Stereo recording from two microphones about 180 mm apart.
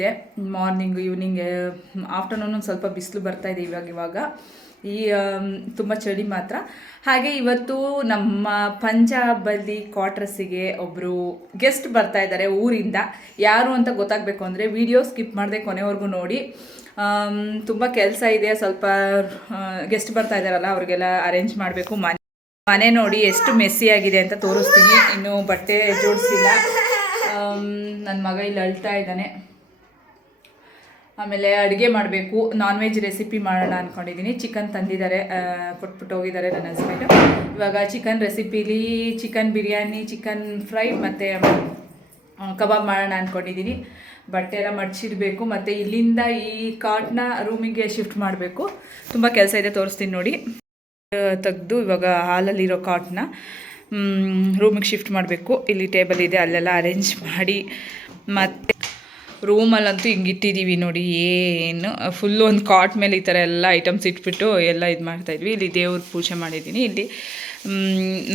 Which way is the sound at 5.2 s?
15° left (ahead or behind).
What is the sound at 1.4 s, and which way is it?
Speech, 5° left (ahead or behind).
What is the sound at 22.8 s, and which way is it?
Speech, 10° left (ahead or behind).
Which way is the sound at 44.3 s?
5° left (ahead or behind).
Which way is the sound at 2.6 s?
Centre (ahead or behind).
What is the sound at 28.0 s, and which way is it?
A woman's voice, 5° right (ahead or behind).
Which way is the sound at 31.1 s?
5° left (ahead or behind).